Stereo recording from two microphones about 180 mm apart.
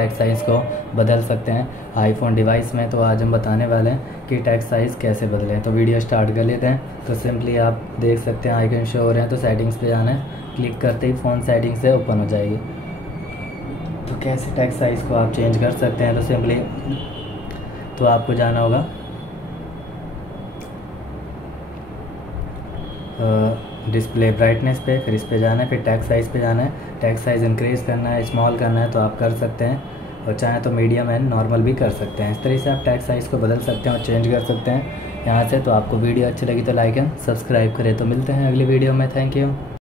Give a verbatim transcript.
Text size को बदल सकते हैं आईफोन डिवाइस में। तो आज हम बताने वाले हैं कि टेक्स्ट साइज़ कैसे बदलें। तो वीडियो स्टार्ट कर लेते हैं। तो सिंपली आप देख सकते हैं आइकन शो हो रहे हैं, तो सेटिंग्स पे जाना है, क्लिक करते ही फ़ोन सेटिंग से ओपन हो जाएगी। तो कैसे टेक्स्ट साइज़ को आप चेंज कर सकते हैं, तो सिंपली तो आपको जाना होगा डिस्प्ले ब्राइटनेस पे, फिर इस पे जाना है, फिर टेक्स्ट साइज़ पे जाना है। टेक्स्ट साइज़ इंक्रीज़ करना है, स्मॉल करना है तो आप कर सकते हैं, और चाहे तो मीडियम एंड नॉर्मल भी कर सकते हैं। इस तरह से आप टेक्स्ट साइज़ को बदल सकते हैं और चेंज कर सकते हैं यहाँ से। तो आपको वीडियो अच्छी लगी तो लाइक एंड सब्सक्राइब करें। तो मिलते हैं अगली वीडियो में। Thank you.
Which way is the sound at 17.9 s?
50° left (ahead or behind).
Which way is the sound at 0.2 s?
50° left (ahead or behind).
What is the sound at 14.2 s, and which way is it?
Speech, 35° left (ahead or behind).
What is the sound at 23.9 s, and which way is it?
Speech, 50° left (ahead or behind).